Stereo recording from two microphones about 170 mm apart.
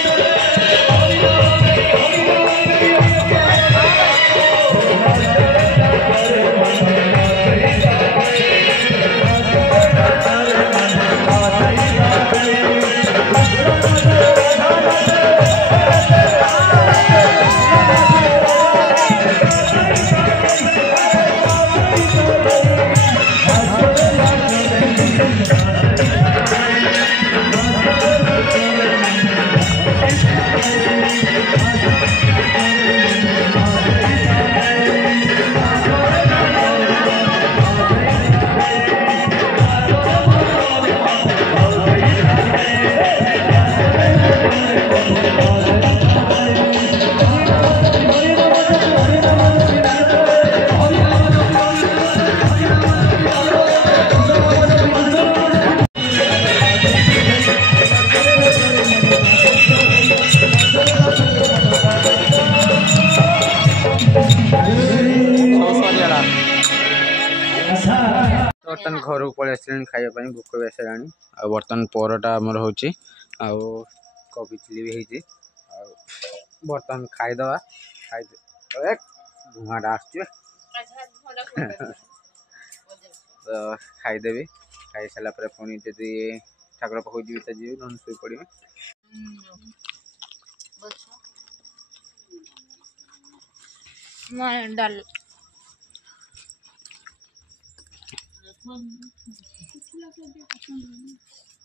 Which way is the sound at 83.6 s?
Centre (ahead or behind).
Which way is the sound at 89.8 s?
5° right (ahead or behind).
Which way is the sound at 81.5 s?
5° right (ahead or behind).